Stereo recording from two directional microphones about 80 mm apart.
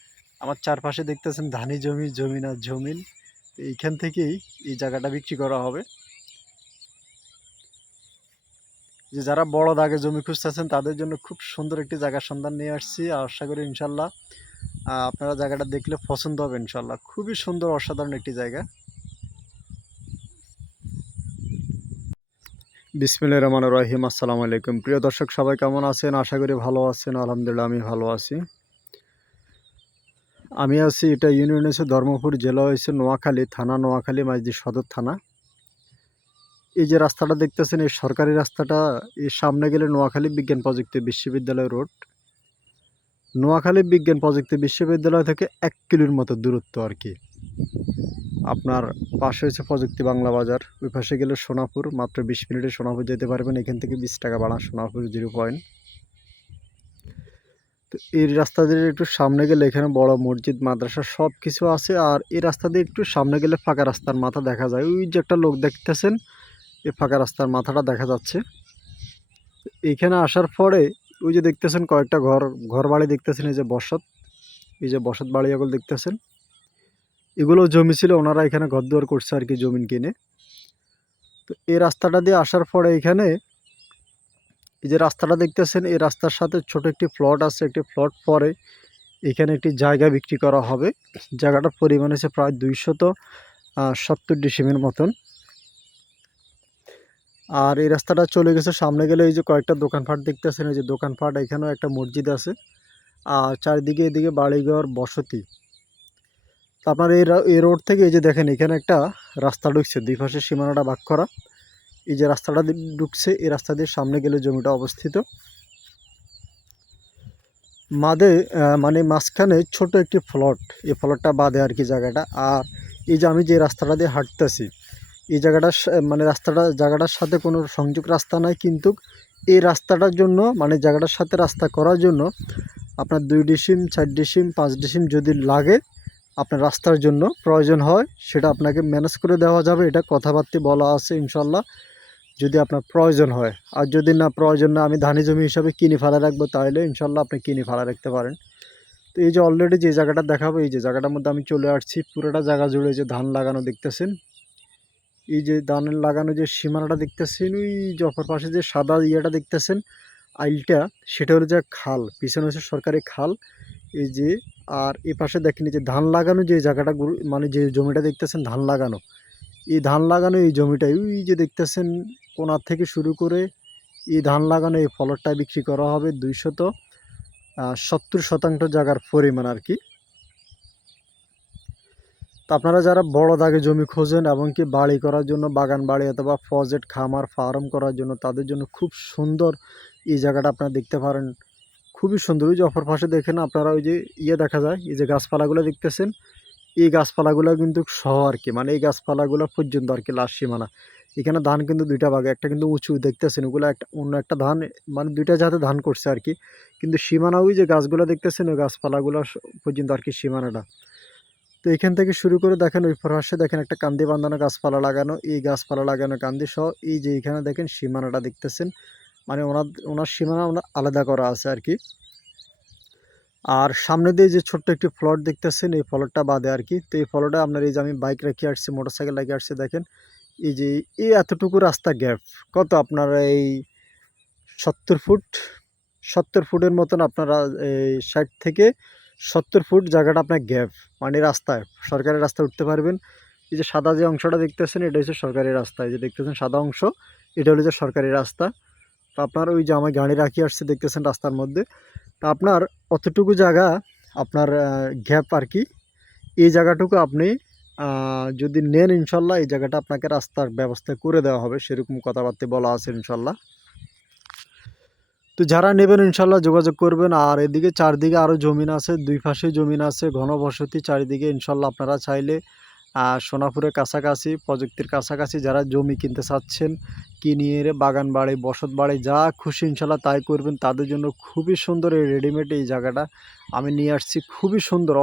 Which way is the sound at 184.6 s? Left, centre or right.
Left.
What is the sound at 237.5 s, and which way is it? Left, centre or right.
Speech, left.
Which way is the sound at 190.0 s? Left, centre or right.
Left.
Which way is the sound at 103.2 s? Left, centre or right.
Left.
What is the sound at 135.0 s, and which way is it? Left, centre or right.
Speech, left.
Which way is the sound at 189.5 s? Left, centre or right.
Left.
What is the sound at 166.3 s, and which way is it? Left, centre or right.
A man's voice, left.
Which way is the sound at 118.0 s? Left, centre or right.
Left.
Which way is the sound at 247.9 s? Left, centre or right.
Centre.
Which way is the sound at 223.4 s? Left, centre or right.
Left.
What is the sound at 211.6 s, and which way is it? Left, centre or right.
Speech, left.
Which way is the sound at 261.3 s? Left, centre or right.
Left.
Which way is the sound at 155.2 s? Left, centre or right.
Left.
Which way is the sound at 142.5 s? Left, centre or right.
Left.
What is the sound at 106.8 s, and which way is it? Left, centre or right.
Speech, left.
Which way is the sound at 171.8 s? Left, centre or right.
Left.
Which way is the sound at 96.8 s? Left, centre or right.
Left.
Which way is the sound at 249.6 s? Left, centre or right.
Left.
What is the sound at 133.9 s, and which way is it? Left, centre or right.
Speech, left.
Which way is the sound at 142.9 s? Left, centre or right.
Left.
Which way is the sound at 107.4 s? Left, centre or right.
Left.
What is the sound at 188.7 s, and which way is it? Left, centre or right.
Speech, left.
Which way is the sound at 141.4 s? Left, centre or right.
Left.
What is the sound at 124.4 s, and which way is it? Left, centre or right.
Speech, left.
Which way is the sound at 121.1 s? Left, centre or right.
Left.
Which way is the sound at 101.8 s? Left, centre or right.
Left.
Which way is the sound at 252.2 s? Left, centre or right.
Centre.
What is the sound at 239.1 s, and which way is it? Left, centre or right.
Speech, left.